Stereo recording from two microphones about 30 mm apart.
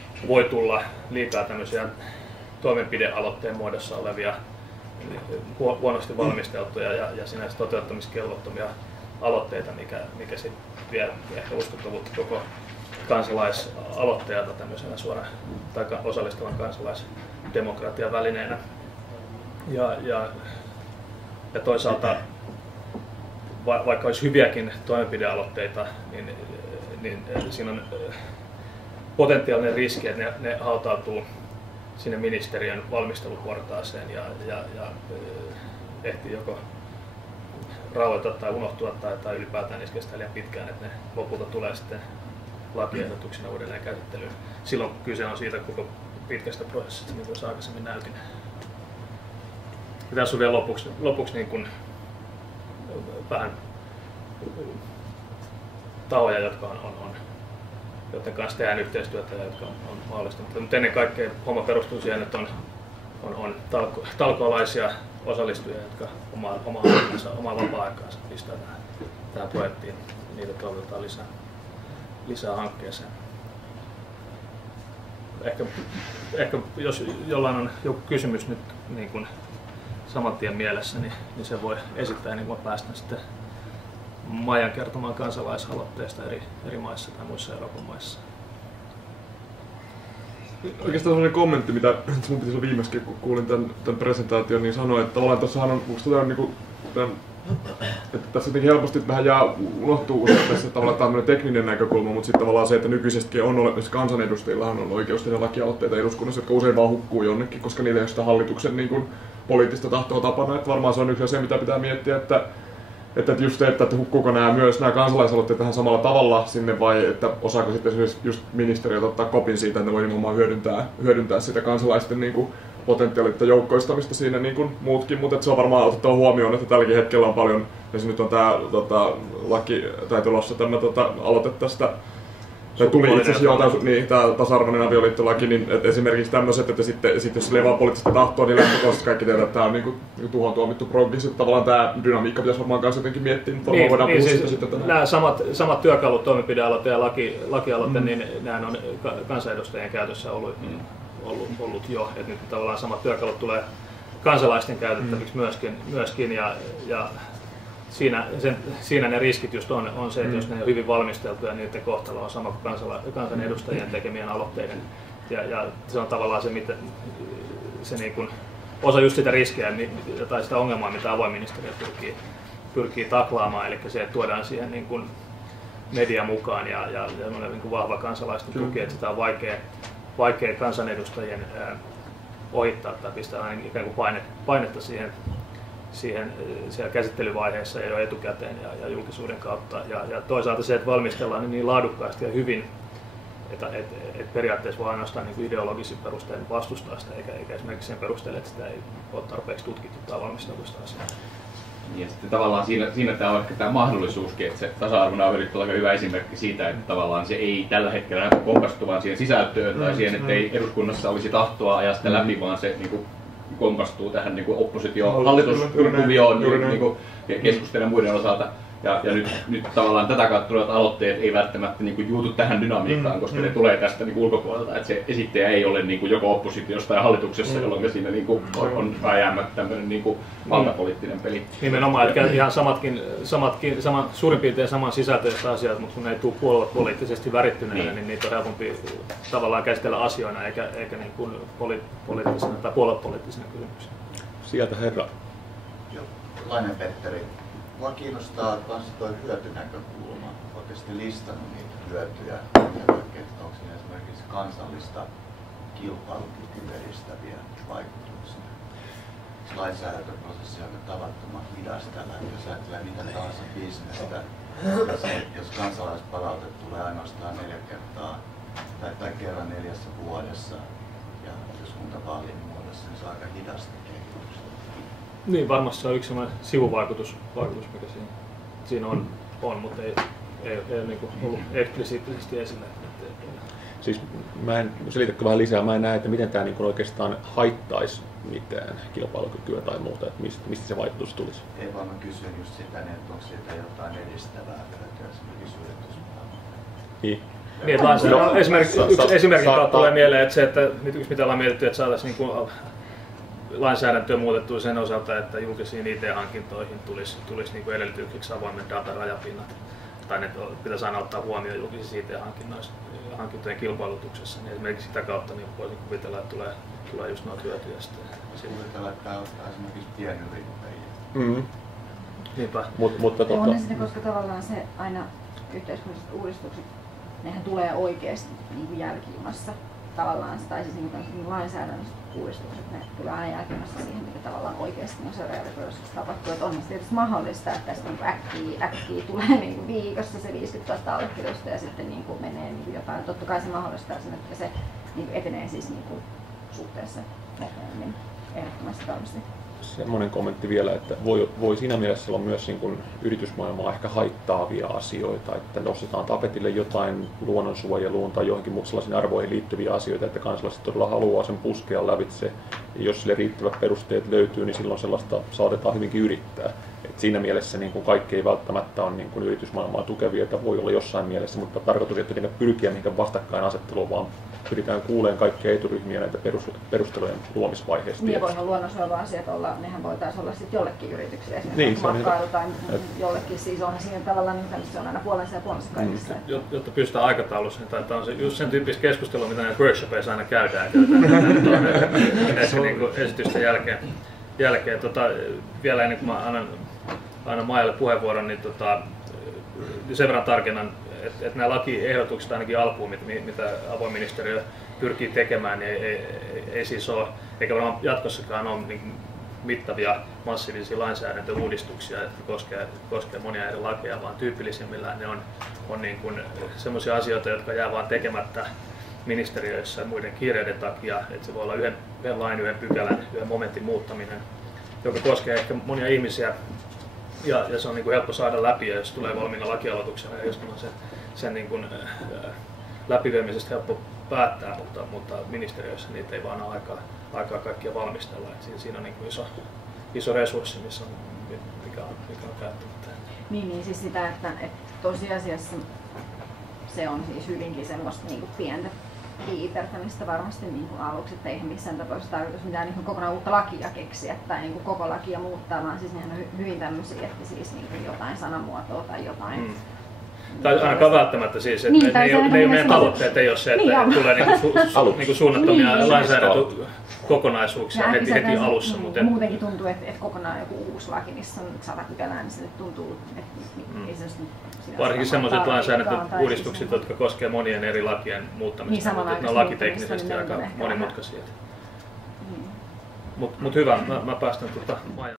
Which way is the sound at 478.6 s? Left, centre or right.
Left.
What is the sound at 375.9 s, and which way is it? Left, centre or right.
Speech, left.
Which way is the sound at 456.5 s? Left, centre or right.
Left.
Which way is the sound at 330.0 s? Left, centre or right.
Centre.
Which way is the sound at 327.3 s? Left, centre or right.
Left.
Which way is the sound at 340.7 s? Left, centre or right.
Left.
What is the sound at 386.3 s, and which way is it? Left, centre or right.
A man's voice, centre.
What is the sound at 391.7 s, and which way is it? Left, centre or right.
Speech, right.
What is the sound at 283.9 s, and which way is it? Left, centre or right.
Speech, left.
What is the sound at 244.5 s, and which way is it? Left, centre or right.
Speech, left.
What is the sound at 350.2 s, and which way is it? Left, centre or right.
Speech, left.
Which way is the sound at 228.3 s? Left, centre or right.
Right.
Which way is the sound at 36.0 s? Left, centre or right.
Centre.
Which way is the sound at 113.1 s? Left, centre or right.
Right.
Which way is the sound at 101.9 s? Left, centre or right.
Right.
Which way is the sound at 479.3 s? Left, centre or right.
Centre.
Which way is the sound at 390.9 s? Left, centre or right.
Right.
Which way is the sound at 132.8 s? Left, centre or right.
Right.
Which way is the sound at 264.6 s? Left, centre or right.
Left.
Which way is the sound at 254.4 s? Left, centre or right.
Right.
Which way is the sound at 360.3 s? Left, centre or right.
Left.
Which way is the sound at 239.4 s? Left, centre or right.
Centre.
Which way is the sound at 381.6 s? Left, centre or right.
Left.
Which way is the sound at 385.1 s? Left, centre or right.
Left.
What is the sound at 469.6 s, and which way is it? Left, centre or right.
Speech, left.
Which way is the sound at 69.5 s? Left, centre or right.
Left.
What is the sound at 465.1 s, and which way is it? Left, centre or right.
Speech, centre.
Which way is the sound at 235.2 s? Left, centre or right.
Centre.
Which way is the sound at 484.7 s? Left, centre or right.
Left.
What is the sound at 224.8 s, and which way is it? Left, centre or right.
Speech, right.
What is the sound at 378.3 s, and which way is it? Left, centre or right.
Speech, centre.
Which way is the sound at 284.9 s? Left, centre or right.
Left.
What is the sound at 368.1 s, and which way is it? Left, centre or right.
Speech, left.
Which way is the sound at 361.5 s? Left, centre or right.
Left.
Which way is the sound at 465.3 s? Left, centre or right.
Left.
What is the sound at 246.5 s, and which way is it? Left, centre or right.
A man's voice, right.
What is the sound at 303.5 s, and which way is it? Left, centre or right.
Speech, centre.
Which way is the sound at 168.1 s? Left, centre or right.
Centre.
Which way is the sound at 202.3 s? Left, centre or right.
Right.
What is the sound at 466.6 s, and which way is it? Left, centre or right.
Speech, centre.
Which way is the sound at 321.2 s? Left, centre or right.
Left.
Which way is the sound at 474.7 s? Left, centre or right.
Centre.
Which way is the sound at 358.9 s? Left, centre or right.
Left.